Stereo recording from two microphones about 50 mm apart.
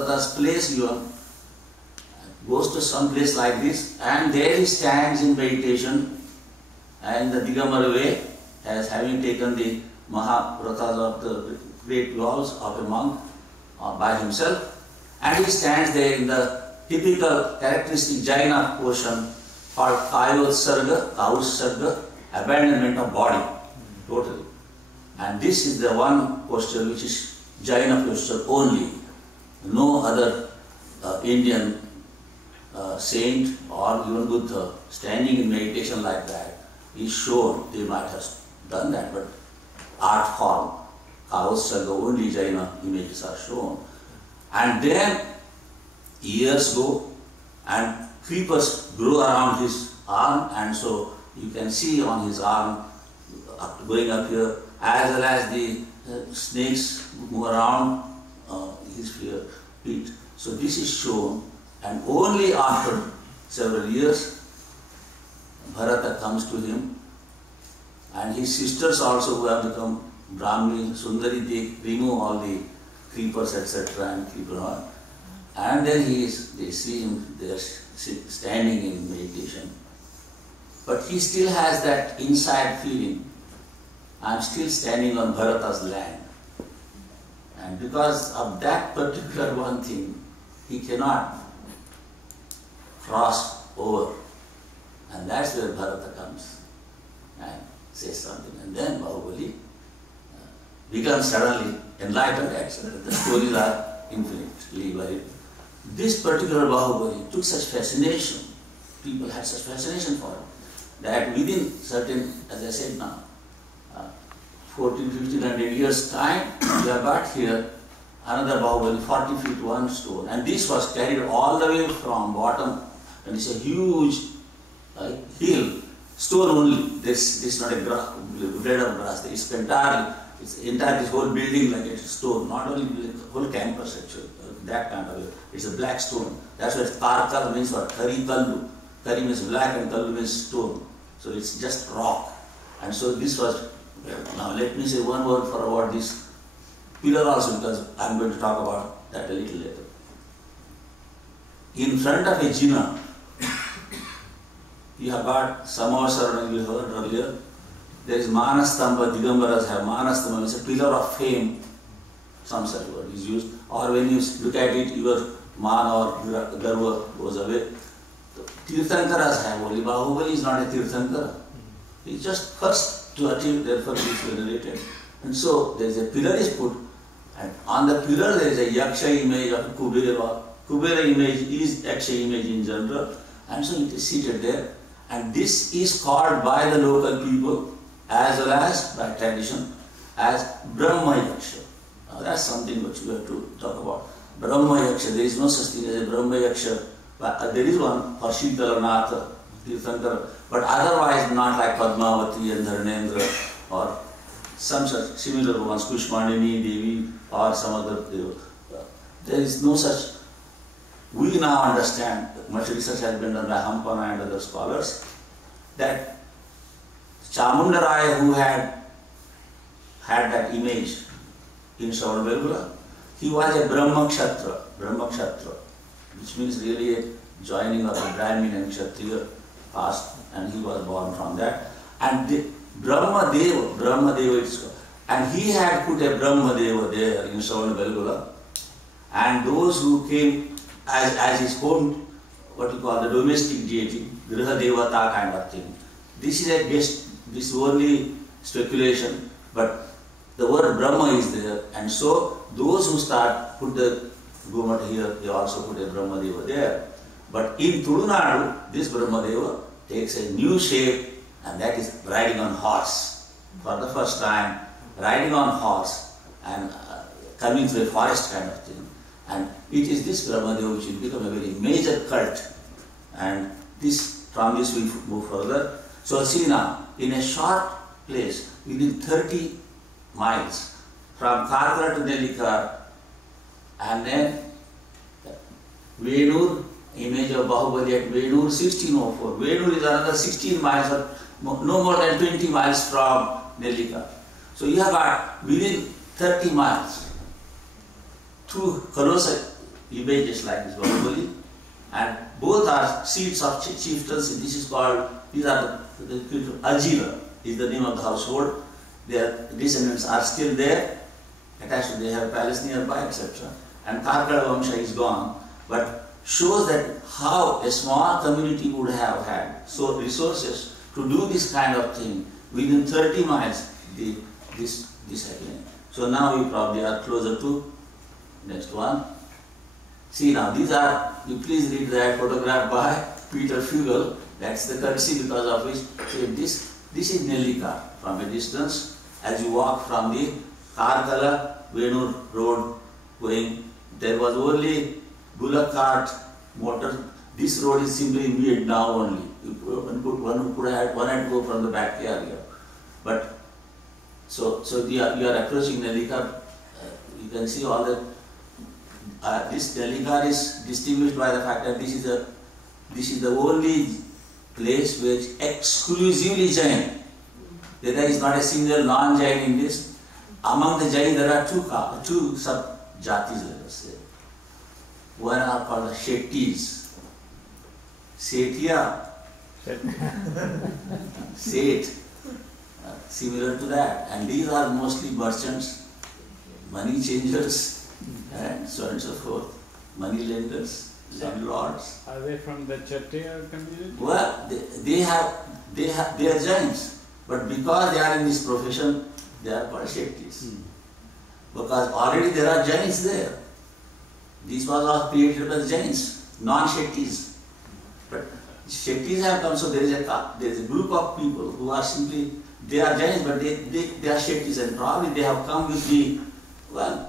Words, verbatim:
Thus place your goes to some place like this, and there he stands in meditation, and the Digambar way, as having taken the Mahapratas of the great vows of a monk uh, by himself, and he stands there in the typical characteristic Jaina portion for Kayotsarga, Kaussarga, abandonment of body, totally. And this is the one posture which is Jaina posture only. No other uh, Indian uh, saint or even Buddha standing in meditation like that is sure they might have done that, but art form, Kaussarga, only Jaina images are shown. And then years go and creepers grow around his arm, and so you can see on his arm up, going up here, as well as the uh, snakes move around uh, his feet. So this is shown, and only after several years Bharata comes to him, and his sisters also, who have become Brahmini, Sundari, they remove all the creepers, et cetera, and keep on. And then he is, they see him there standing in meditation. But he still has that inside feeling, I am still standing on Bharata's land. And because of that particular one thing, he cannot cross over. And that's where Bharata comes and says something. And then Bahubali uh, becomes suddenly enlightened, actually. The stories are infinitely varied. This particular Bahubali took such fascination, people had such fascination for him, that within certain, as I said now, uh, fourteen, fifteen hundred years time, we have got here another Bahubali, forty feet one stone, and this was carried all the way from bottom, and it's a huge uh, hill, stone only. This, this is not a blade of grass, it's entirely, it's entire, this whole building like it's stone, not only the whole campus actually, uh, that kind of a, it's a black stone. That's what Karkal means for Kari Kallu. Kari means black and Kallu means stone. So it's just rock. And so this was, now let me say one word for about this pillar also, because I'm going to talk about that a little later. In front of a Jinnah, you have got Samavasarana, you heard earlier. There is Manastamba, Digambaras have Manastamba, it's a pillar of fame, some such word is used. Or when you look at it, your man or Garva goes away. Tirthankaras have only. Bahubali is not a Tirthankara. He's just first to achieve, therefore he is venerated. And so there is a pillar is put, and on the pillar there is a Yaksha image of Kubera. Kubera image is Yaksha image in general, and so it is seated there. And this is called by the local people as well as by tradition as Brahma Yaksha. Now that's something which we have to talk about. Brahma Yaksha, there is no such thing as a Brahma Yaksha. But uh, there is one for Shitalanatha, Tirthankara, but otherwise not like Padmavati and Dharnendra or some such similar ones, Kushmandini Devi or some other Deva. Uh, there is no such. We now understand, much research has been done by Hampana and other scholars, that Chamunda Rai, who had had that image in Shravanabelgola, he was a Brahma Kshatriya, Brahma Kshatriya, which means really a joining of the Brahmin and Kshatriya caste, and he was born from that. And the, Brahma Deva, Brahma Deva it's called, and he had put a Brahma Deva there in Shravanabelgola, and those who came as, as his own, what you call the domestic deity, Griha Devata kind of thing. This is a guess, this is only speculation, but the word Brahma is there, and so those who start put the Gomata here, they also put a Brahma Deva there. But in Tulunadu, this Brahma Deva takes a new shape, and that is riding on horse. For the first time, riding on horse and uh, coming through a forest kind of thing. And it is this Brahma Deva which will become a very major cult. And this, from this we move further. So see now, in a short place, within thirty miles, from Karkala to Nellikar, and then Venur, image of Bahubali at Venur, sixteen oh four. Venur is another sixteen miles, or no more than twenty miles from Nellikar. So you have got within thirty miles, two colossal images like this Bahubali, and both are seats of chieftains. This is called, these are the, the, the Ajila is the name of the household. Their descendants are still there, attached to, they have a palace nearby, et cetera. And Karkala Vamsha is gone, but shows that how a small community would have had so resources to do this kind of thing within thirty miles. The, this this again. So now we probably are closer to next one. See now, these are, you please read that photograph by Peter Fugel. That's the courtesy because of which, say this, this is Nellikar from a distance as you walk from the Karkala Venur road going. There was only bullock cart, motor. This road is simply made now only. One could, one could have, one had to go from the back area. But so, so you are, you are approaching Nellikar. Uh, you can see all the. Uh, this Nellikar is distinguished by the fact that this is the this is the only place which exclusively Jain. There is not a single non-Jain in this. Among the Jain there are two two sub-jatis, let us say. One are called the Shettis. Setia. Seth. Uh, similar to that. And these are mostly merchants, money changers, and so on and so forth. Money lenders, landlords. Are they from the Chattiya community? Well, they, they have, they have, they are Jains. But because they are in this profession, they are called Shettis. Hmm. Because already there are Jains there. This was all created by Jains, non-Shettis. But Shettis have come, so there is a there is a group of people who are simply, they are Jains, but they, they, they are Shettis, and probably they have come with the, well,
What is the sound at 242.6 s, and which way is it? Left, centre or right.
Speech, centre.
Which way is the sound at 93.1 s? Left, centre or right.
Centre.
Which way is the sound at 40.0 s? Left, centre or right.
Centre.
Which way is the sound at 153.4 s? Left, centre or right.
Left.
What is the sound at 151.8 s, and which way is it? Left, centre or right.
A man's voice, centre.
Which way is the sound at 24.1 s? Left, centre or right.
Centre.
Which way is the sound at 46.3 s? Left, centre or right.
Centre.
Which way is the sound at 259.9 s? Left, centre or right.
Centre.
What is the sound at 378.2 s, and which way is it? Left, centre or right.
A man's voice, centre.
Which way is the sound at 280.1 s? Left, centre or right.
Centre.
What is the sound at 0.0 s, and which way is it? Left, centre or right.
Speech, centre.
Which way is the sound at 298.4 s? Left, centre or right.
Centre.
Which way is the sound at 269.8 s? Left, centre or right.
Centre.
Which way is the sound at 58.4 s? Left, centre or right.
Centre.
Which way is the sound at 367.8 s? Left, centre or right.
Centre.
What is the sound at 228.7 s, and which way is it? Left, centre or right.
A man's voice, centre.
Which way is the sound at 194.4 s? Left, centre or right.
Centre.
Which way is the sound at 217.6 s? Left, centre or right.
Centre.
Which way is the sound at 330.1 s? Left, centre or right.
Centre.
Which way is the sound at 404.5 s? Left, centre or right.
Centre.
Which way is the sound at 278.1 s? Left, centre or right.
Centre.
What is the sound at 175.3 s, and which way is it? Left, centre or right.
A man's voice, centre.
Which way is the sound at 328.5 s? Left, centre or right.
Centre.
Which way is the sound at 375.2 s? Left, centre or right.
Centre.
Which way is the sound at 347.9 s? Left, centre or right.
Centre.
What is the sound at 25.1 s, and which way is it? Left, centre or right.
A man's voice, centre.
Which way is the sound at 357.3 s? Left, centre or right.
Centre.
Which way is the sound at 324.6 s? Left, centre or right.
Centre.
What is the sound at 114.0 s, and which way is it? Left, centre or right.
Pig, centre.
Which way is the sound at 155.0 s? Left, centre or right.
Centre.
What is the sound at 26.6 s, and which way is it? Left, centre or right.
A man's voice, centre.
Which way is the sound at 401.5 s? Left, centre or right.
Centre.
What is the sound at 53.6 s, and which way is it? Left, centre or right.
A man's voice, centre.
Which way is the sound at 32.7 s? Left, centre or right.
Centre.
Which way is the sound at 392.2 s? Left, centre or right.
Left.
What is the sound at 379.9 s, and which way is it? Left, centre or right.
Speech, left.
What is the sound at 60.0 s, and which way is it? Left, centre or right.
A man's voice, centre.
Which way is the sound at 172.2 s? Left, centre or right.
Centre.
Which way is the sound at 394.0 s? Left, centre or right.
Centre.